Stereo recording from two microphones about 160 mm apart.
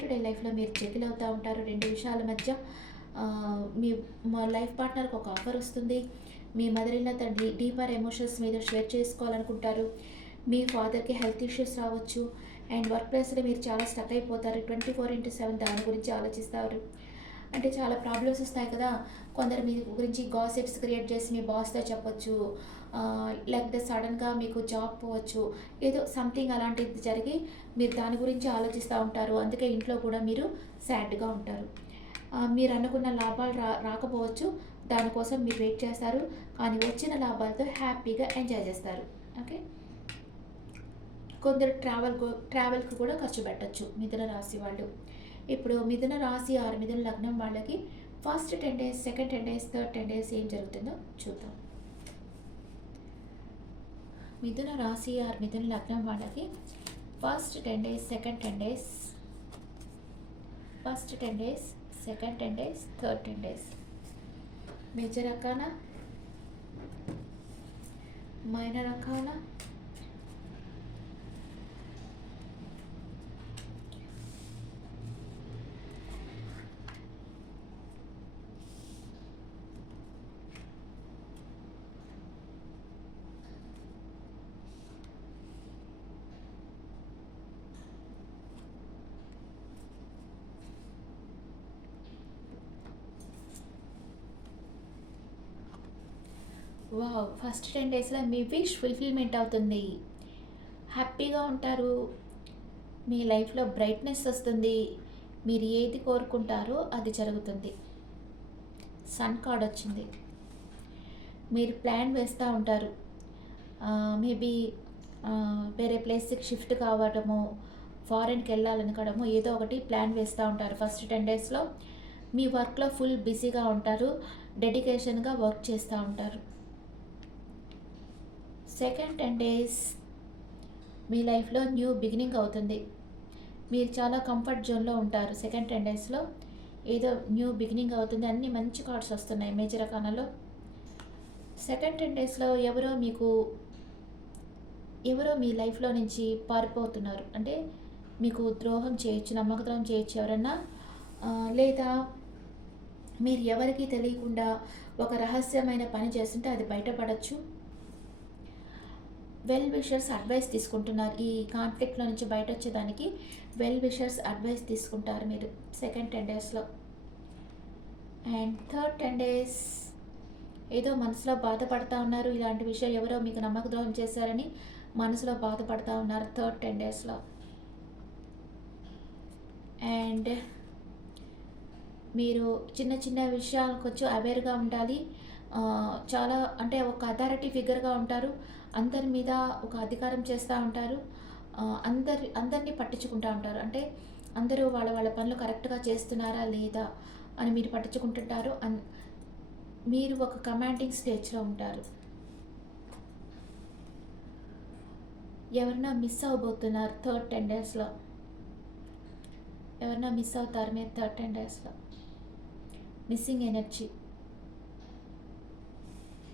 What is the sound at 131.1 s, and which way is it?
A woman's voice, 30° right (ahead or behind).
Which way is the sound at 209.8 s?
35° right (ahead or behind).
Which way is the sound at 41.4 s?
40° right (ahead or behind).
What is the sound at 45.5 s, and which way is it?
A woman's voice, 45° right (ahead or behind).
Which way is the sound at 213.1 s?
35° right (ahead or behind).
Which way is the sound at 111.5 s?
35° right (ahead or behind).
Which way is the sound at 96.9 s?
35° right (ahead or behind).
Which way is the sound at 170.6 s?
35° right (ahead or behind).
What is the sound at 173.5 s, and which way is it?
A woman's voice, 40° right (ahead or behind).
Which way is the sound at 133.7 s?
35° right (ahead or behind).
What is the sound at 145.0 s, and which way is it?
A woman's voice, 35° right (ahead or behind).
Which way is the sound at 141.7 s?
35° right (ahead or behind).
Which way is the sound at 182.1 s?
35° right (ahead or behind).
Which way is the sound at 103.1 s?
35° right (ahead or behind).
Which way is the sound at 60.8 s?
40° right (ahead or behind).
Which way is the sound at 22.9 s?
40° right (ahead or behind).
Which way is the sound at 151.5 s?
40° right (ahead or behind).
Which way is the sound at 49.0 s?
40° right (ahead or behind).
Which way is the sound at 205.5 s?
35° right (ahead or behind).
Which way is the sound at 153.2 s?
40° right (ahead or behind).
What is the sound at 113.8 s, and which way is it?
A woman's voice, 35° right (ahead or behind).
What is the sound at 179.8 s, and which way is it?
A woman's voice, 40° right (ahead or behind).